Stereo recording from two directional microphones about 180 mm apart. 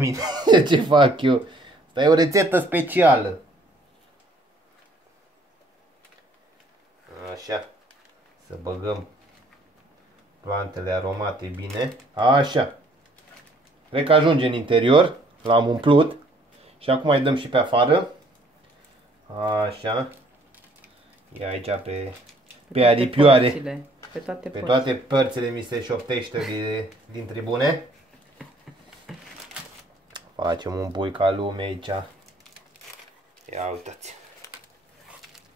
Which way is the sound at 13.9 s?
30° right (ahead or behind).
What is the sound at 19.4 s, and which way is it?
Speech, 25° right (ahead or behind).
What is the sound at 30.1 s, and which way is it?
Speech, 25° right (ahead or behind).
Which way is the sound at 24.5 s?
25° right (ahead or behind).